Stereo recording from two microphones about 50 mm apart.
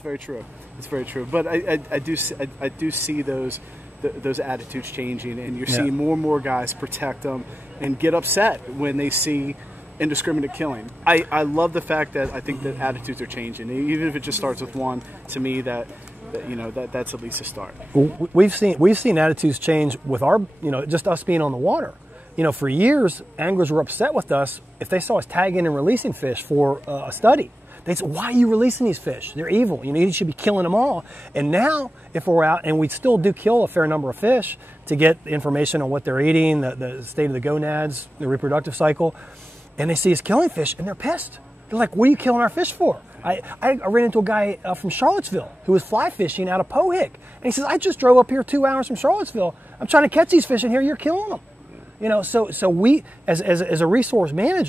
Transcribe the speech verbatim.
Very true. It's very true. But I, I, I do I, I do see those th those attitudes changing, and you're yeah. seeing more and more guys protect them and get upset when they see indiscriminate killing. I, I love the fact that I think that attitudes are changing, even if it just starts with one. To me, that, that you know that that's at least a start. We've seen we've seen attitudes change with our you know just us being on the water. You know, for years, anglers were upset with us if they saw us tagging and releasing fish for uh, a study. They'd say, why are you releasing these fish? They're evil. You know, you should be killing them all. And now, if we're out, and we still do kill a fair number of fish to get information on what they're eating, the, the state of the gonads, the reproductive cycle, and they see us killing fish, and they're pissed. They're like, what are you killing our fish for? I, I ran into a guy uh, from Charlottesville who was fly fishing out of Pohick. And he says, I just drove up here two hours from Charlottesville. I'm trying to catch these fish in here. You're killing them. You know, so, so we, as, as, as a resource manager,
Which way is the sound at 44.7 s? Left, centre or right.
Right.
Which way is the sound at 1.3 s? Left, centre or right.
Right.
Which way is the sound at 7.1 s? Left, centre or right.
Right.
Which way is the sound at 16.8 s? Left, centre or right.
Right.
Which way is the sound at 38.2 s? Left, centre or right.
Right.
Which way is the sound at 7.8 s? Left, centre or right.
Right.